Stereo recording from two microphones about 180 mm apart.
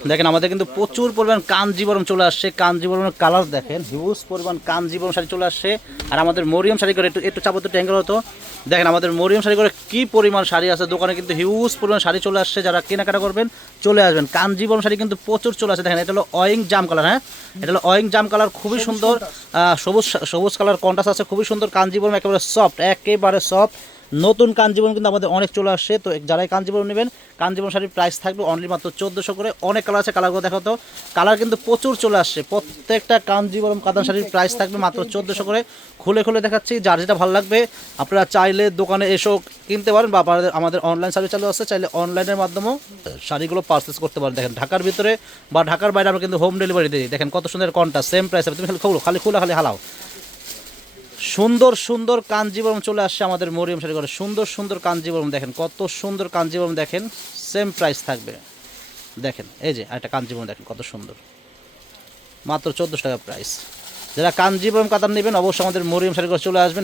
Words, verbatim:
দেখেন আমাদের কিন্তু প্রচুর পরিমাণ কাঞ্জিবরম চলে আসছে। কাঞ্জিবরমের কালার দেখেন, হিউজ পরিমাণ কাঞ্জিবরম শাড়ি চলে আসছে। আর আমাদের মরিয়ম শাড়ি করে একটু একটু চাপতো ট্যাঙ্গেল হতো। দেখেন আমাদের মরিয়ম শাড়ি করে কী পরিমাণ শাড়ি আছে দোকানে, কিন্তু হিউজ পরিমাণ শাড়ি চলে আসছে। যারা কেনাকাটা করবেন চলে আসবেন। কাঞ্জিবরম শাড়ি কিন্তু প্রচুর চলে আসে। দেখেন এটা হলো অয়িং জাম কালার, হ্যাঁ এটা হলো অয়িং জাম কালার, খুবই সুন্দর সবুজ সবুজ কালার কন্ট্রাস্ট আছে, খুবই সুন্দর। কাঞ্জিবরম একেবারে সফট, একেবারে সফট নতুন কাঞ্জিবরম কিন্তু আমাদের অনেক চলে আসছে। তো যারাই কাঞ্জিবরম নেবেন, কাঞ্জিবরম শাড়ির প্রাইস থাকবে অনলি মাত্র চোদ্দোশো করে। অনেক কালার আছে, কালারগুলো দেখো তো, কালার কিন্তু প্রচুর চলে আসছে। প্রত্যেকটা কাঞ্জিবরম কাতান শাড়ির প্রাইস থাকবে মাত্র চোদ্দোশো করে। খুলে খুলে দেখাচ্ছি, যার যেটা ভালো লাগবে আপনারা চাইলে দোকানে এসেও কিনতে পারেন, বা আমাদের অনলাইন সার্ভিস চালু আছে, চাইলে অনলাইনের মাধ্যমেও শাড়িগুলো পারচেস করতে পারেন। দেখেন ঢাকার ভিতরে বা ঢাকার বাইরে আমরা কিন্তু হোম ডেলিভারি দিই। দেখেন কত সুন্দর কন্ট্রাস্ট, সেম প্রাইস হবে। তুমি খালি খুলো, খালি খুলে খালি হালাও। সুন্দর সুন্দর কাঞ্জিবরম চলে আসছে আমাদের মরিয়ম শাড়ি করে। সুন্দর সুন্দর কাঞ্জিবরম দেখেন, কত সুন্দর কাঞ্জিবরম দেখেন, সেম প্রাইস থাকবে। দেখেন এই যে একটা কাঞ্জিবরম দেখেন কত সুন্দর, মাত্র চোদ্দোশো টাকা প্রাইস। যারা কাঞ্জিবরম কাতান নেবেন অবশ্যই আমাদের মরিয়ম শাড়ি করে চলে আসবেন।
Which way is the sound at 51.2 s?
Centre (ahead or behind).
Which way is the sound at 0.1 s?
Centre (ahead or behind).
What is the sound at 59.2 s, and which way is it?
Speech, centre (ahead or behind).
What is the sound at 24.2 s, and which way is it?
A man's voice, 30° left (ahead or behind).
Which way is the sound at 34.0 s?
5° right (ahead or behind).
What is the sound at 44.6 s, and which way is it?
Speech, centre (ahead or behind).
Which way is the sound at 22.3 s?
Centre (ahead or behind).